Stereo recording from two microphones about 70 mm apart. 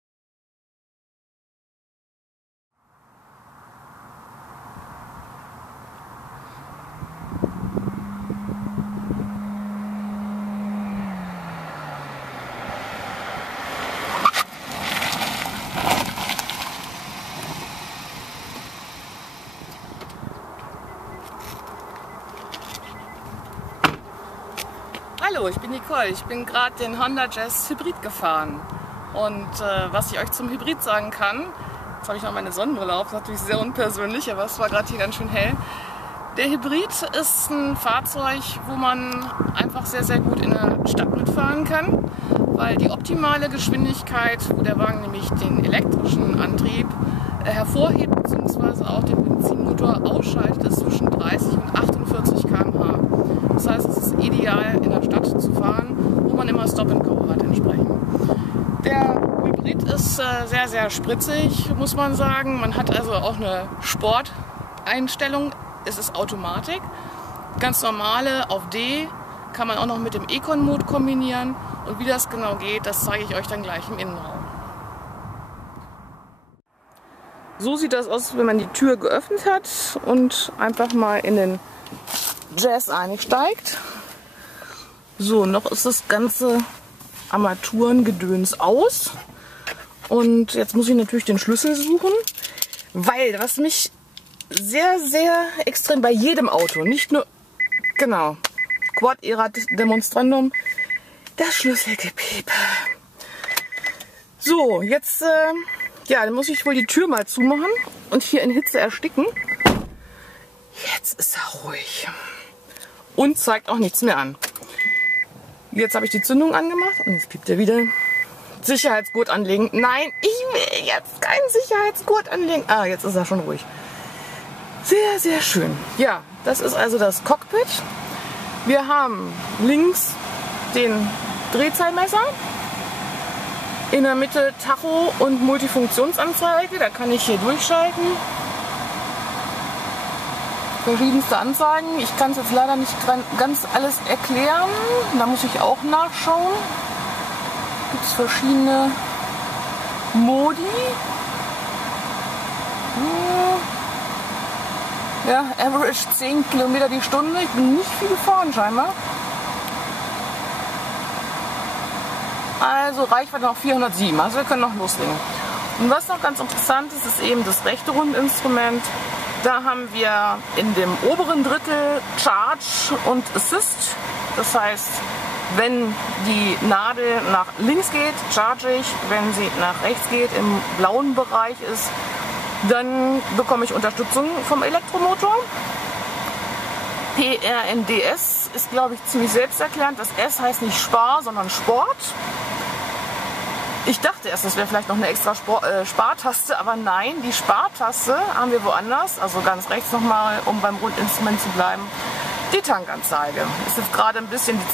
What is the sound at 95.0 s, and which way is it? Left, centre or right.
Speech, left.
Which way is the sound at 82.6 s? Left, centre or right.
Right.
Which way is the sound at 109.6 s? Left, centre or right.
Right.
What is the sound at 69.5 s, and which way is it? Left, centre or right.
Speech, centre.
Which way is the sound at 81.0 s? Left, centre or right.
Right.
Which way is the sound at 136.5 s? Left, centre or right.
Centre.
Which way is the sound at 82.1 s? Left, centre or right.
Centre.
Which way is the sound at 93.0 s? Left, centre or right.
Centre.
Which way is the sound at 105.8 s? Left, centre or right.
Centre.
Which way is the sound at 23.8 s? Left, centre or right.
Centre.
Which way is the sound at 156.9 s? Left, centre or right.
Left.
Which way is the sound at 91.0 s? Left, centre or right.
Centre.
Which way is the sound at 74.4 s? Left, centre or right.
Right.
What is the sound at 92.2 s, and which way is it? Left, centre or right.
Speech, left.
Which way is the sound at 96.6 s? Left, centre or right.
Centre.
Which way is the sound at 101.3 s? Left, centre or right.
Centre.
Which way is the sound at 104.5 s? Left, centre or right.
Centre.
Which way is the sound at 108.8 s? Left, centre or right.
Centre.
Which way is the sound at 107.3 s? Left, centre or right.
Centre.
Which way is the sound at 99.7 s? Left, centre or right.
Left.